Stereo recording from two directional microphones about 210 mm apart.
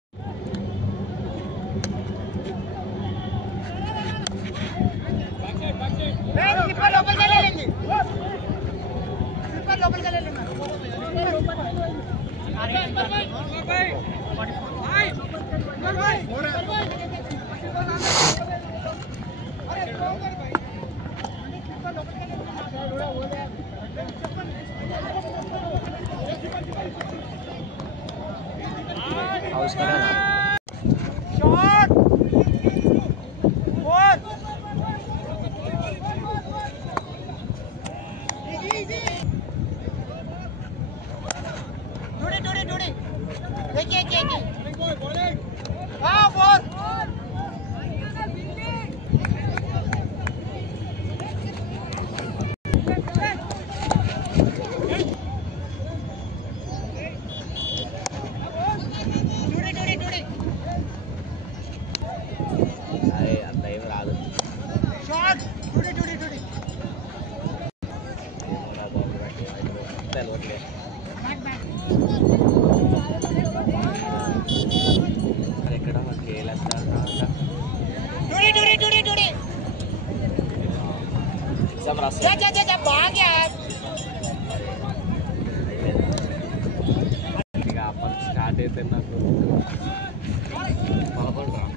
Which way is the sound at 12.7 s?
60° left (ahead or behind).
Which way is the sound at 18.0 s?
15° left (ahead or behind).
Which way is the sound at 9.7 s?
50° left (ahead or behind).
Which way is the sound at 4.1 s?
55° left (ahead or behind).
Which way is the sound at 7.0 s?
60° left (ahead or behind).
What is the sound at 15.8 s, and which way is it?
Speech, 60° left (ahead or behind).